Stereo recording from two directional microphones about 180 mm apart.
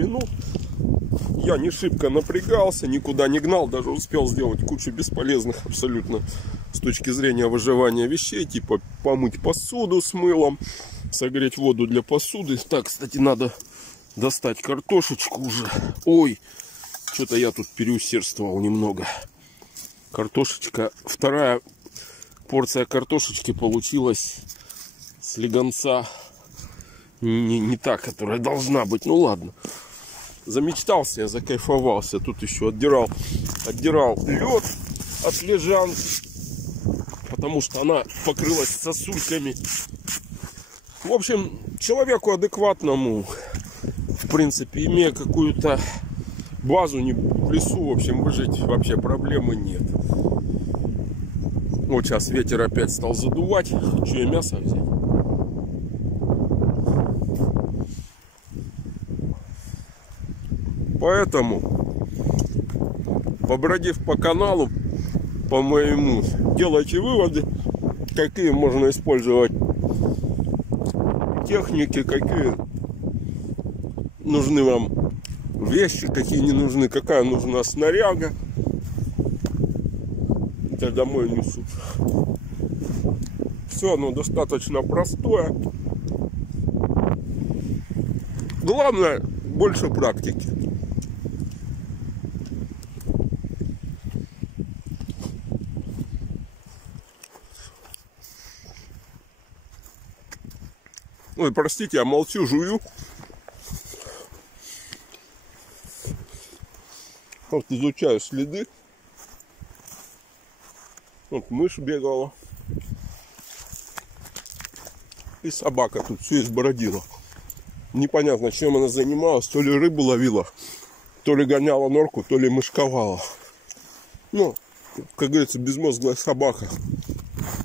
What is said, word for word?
минут. Я не шибко напрягался, никуда не гнал, даже успел сделать кучу бесполезных абсолютно с точки зрения выживания вещей, типа помыть посуду с мылом, согреть воду для посуды. Так, кстати, надо достать картошечку уже. Ой, что-то я тут переусердствовал немного. Картошечка, вторая порция картошечки получилась с легонца не, не та, которая должна быть. Ну ладно. Замечтался я, закайфовался. Тут еще отдирал, отдирал лед от лежанки, потому что она покрылась сосульками. В общем, человеку адекватному, в принципе, имея какую-то базу, не в лесу, в общем, выжить вообще проблемы нет. Вот сейчас ветер опять стал задувать. Хочу я мясо взять. Поэтому, побродив по каналу, по моему, делайте выводы, какие можно использовать техники, какие нужны вам вещи, какие не нужны, какая нужна снаряга. Это домой несут. Все оно достаточно простое. Главное, больше практики. Ой, простите, я молчу, жую. Вот изучаю следы. Вот мышь бегала. И собака тут все избородила. Непонятно, чем она занималась. То ли рыбу ловила, то ли гоняла норку, то ли мышковала. Ну, как говорится, безмозглая собака.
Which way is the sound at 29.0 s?
20° left (ahead or behind).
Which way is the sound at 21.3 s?
10° left (ahead or behind).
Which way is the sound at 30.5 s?
5° left (ahead or behind).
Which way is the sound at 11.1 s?
30° left (ahead or behind).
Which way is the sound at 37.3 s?
30° left (ahead or behind).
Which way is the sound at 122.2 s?
10° left (ahead or behind).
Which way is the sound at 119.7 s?
Centre (ahead or behind).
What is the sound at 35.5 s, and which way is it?
Speech, 30° left (ahead or behind).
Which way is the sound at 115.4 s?
5° left (ahead or behind).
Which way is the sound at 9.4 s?
10° left (ahead or behind).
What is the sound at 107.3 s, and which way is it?
Speech, centre (ahead or behind).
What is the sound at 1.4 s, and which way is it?
Speech, 5° right (ahead or behind).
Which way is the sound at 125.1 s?
15° left (ahead or behind).